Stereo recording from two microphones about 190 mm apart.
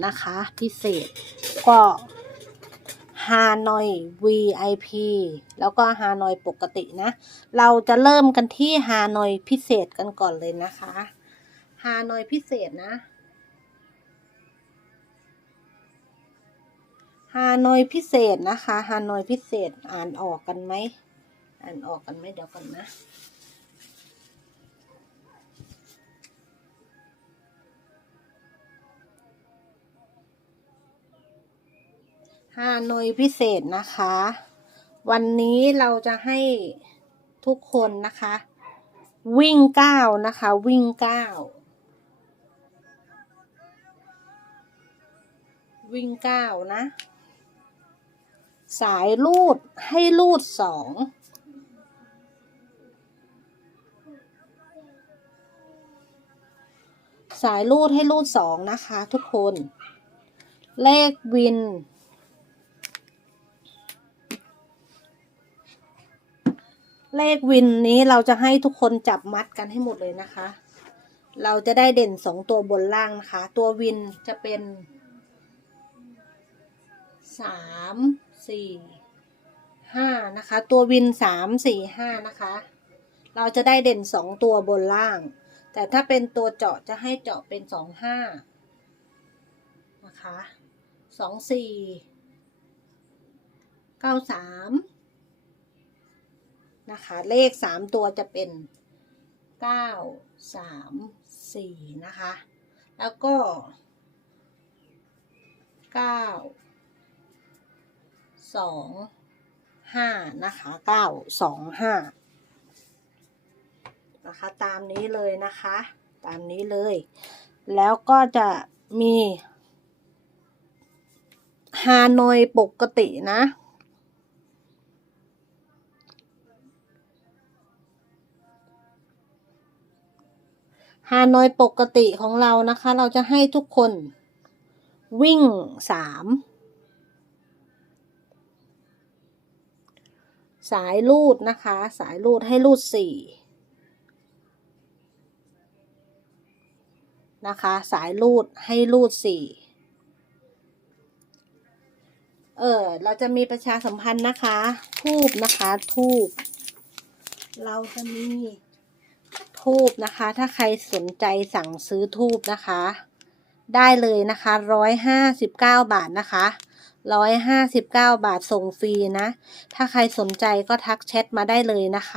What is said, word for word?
นะคะพิเศษก็ฮานอย วี ไอ พี แล้วก็ฮานอยปกตินะเราจะเริ่มกันที่ฮานอยพิเศษกันก่อนเลยนะคะฮานอยพิเศษนะฮานอยพิเศษนะคะฮานอยพิเศษอ่านออกกันไหมอ่านออกกันไหมเดี๋ยวก่อนนะฮานอยพิเศษนะคะวันนี้เราจะให้ทุกคนนะคะวิ่งเก้านะคะวิ่งเก้าวิ่งเก้านะสายลูดให้ลูดสองสายลูดให้ลูดสองนะคะทุกคนเลขวินเลขวินนี้เราจะให้ทุกคนจับมัดกันให้หมดเลยนะคะเราจะได้เด่นสองตัวบนล่างนะคะตัววินจะเป็นสามสี่ห้านะคะตัววินสามสี่ห้านะคะเราจะได้เด่นสองตัวบนล่างแต่ถ้าเป็นตัวเจาะจะให้เจาะเป็นสองห้านะคะสองสี่เก้าสามนะคะเลขสามตัวจะเป็นเก้าสามสี่นะคะแล้วก็เก้าสองห้านะคะเก้าสองห้านะคะตามนี้เลยนะคะตามนี้เลยแล้วก็จะมีฮานอยปกตินะฮานอยปกติของเรานะคะเราจะให้ทุกคนวิ่งสามสายลูดนะคะสายลูดให้ลูดสี่นะคะสายลูดให้ลูดสี่เออเราจะมีประชาสัมพันธ์นะคะทูบนะคะทูบเราจะมีทูบนะคะถ้าใครสนใจสั่งซื้อทูบนะคะได้เลยนะคะร้อยห้าสิบเก้าบาทนะคะร้อยห้าสิบเก้าบาทส่งฟรีนะถ้าใครสนใจก็ทักแชทมาได้เลยนะคะ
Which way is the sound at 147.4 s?
15° right (ahead or behind).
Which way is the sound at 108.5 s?
55° left (ahead or behind).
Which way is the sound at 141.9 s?
40° right (ahead or behind).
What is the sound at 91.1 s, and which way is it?
Speech, 60° left (ahead or behind).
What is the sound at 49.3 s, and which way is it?
Speech, 10° left (ahead or behind).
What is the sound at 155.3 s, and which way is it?
A woman's voice, 5° right (ahead or behind).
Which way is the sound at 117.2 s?
20° right (ahead or behind).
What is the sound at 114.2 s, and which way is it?
A woman's voice, 40° right (ahead or behind).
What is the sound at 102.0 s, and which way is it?
Speech, 60° left (ahead or behind).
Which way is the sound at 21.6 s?
40° left (ahead or behind).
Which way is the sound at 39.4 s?
5° left (ahead or behind).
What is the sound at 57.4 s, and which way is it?
Speech, 30° left (ahead or behind).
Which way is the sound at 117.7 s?
Centre (ahead or behind).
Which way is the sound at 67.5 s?
15° right (ahead or behind).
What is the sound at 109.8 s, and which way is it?
Speech, 60° left (ahead or behind).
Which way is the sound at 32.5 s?
55° left (ahead or behind).